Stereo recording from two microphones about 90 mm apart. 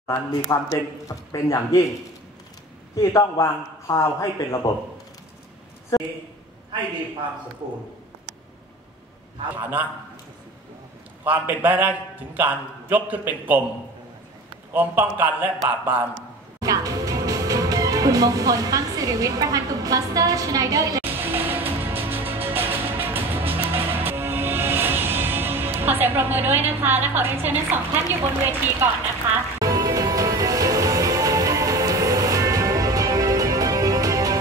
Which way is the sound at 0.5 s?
40° left (ahead or behind).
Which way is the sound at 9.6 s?
20° right (ahead or behind).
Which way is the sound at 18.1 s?
40° right (ahead or behind).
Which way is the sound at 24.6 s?
20° right (ahead or behind).